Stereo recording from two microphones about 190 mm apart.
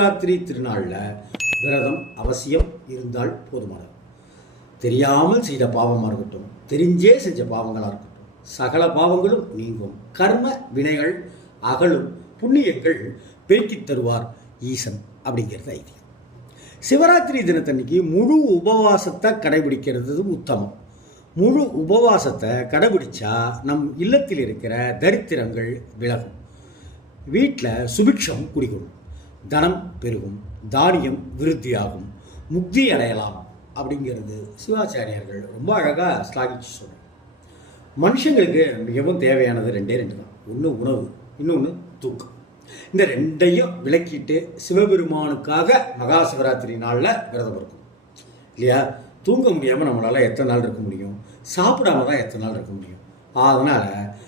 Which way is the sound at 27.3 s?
55° left (ahead or behind).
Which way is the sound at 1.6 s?
55° left (ahead or behind).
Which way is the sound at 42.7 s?
60° left (ahead or behind).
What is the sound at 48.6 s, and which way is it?
A man's voice, 60° left (ahead or behind).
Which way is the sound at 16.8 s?
55° left (ahead or behind).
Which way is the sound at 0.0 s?
60° left (ahead or behind).